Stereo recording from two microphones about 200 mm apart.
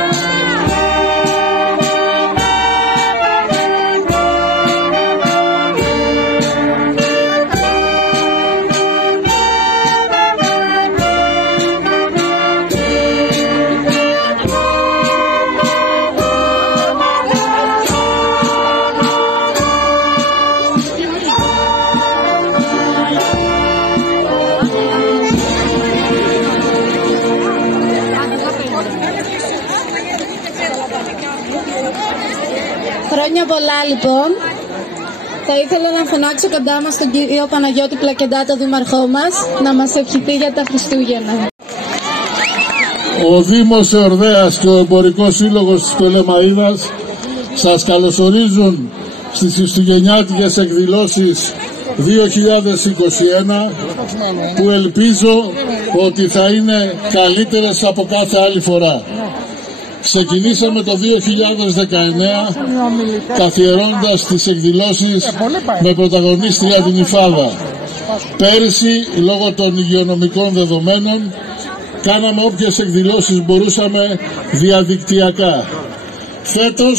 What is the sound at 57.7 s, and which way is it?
A man's voice, 30° left (ahead or behind).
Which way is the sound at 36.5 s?
40° left (ahead or behind).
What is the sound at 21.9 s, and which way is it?
Music, 20° left (ahead or behind).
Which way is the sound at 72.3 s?
30° left (ahead or behind).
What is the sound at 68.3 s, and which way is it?
A man's voice, 30° left (ahead or behind).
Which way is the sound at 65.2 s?
20° right (ahead or behind).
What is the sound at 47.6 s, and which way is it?
A man's voice, 30° left (ahead or behind).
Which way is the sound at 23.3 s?
40° left (ahead or behind).